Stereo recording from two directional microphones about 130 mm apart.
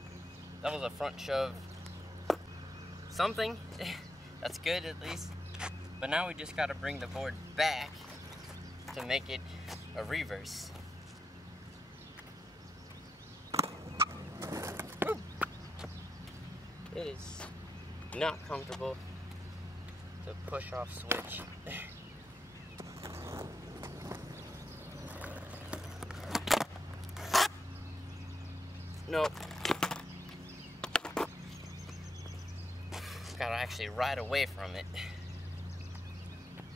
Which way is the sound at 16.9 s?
5° left (ahead or behind).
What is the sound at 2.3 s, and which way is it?
Chop, centre (ahead or behind).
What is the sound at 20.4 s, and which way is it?
Speech, 10° right (ahead or behind).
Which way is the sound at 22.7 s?
20° right (ahead or behind).